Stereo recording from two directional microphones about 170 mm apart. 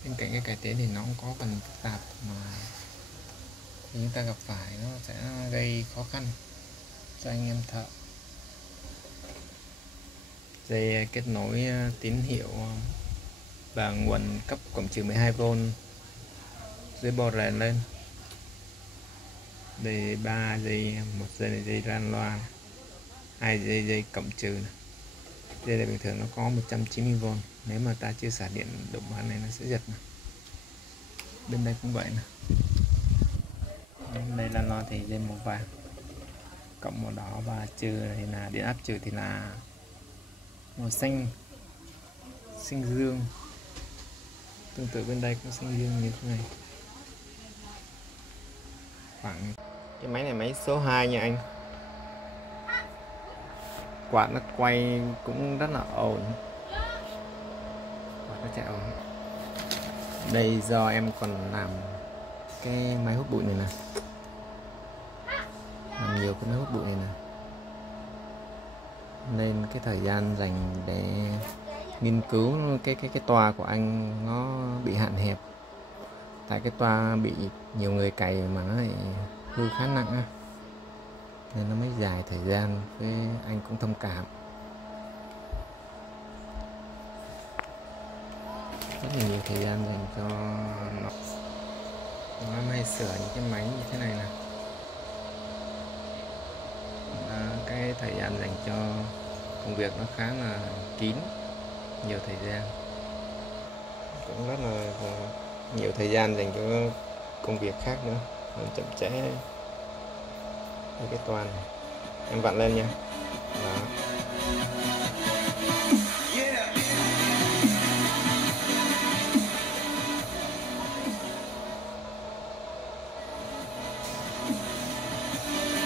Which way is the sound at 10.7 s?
25° left (ahead or behind).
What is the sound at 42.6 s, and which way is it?
Speech, 15° left (ahead or behind).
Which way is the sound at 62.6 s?
20° right (ahead or behind).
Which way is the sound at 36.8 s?
10° left (ahead or behind).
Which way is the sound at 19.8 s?
15° left (ahead or behind).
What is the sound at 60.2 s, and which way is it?
Speech, 20° right (ahead or behind).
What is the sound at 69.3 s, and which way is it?
Speech, 20° right (ahead or behind).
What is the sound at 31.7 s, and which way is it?
Speech, 20° left (ahead or behind).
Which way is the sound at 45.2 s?
15° left (ahead or behind).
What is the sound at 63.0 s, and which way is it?
Music, 20° right (ahead or behind).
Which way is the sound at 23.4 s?
15° left (ahead or behind).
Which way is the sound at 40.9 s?
15° left (ahead or behind).